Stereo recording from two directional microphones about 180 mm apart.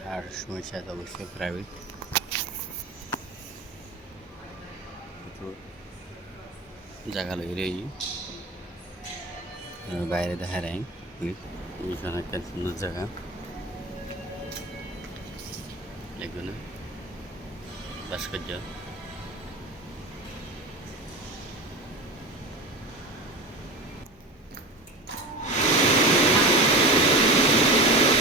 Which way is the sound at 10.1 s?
5° left (ahead or behind).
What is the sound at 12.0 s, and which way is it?
Speech, 15° left (ahead or behind).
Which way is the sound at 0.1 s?
Centre (ahead or behind).